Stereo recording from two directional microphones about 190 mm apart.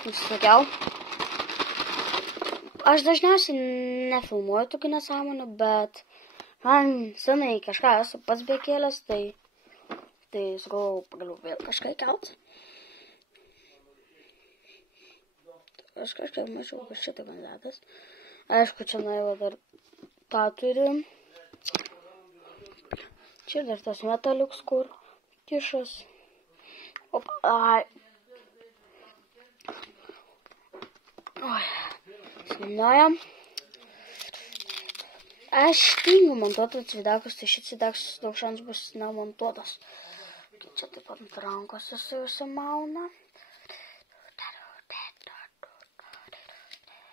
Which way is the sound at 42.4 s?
45° left (ahead or behind).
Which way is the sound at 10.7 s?
25° left (ahead or behind).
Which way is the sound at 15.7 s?
60° left (ahead or behind).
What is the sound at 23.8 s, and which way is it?
Speech, 35° left (ahead or behind).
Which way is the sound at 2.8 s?
50° left (ahead or behind).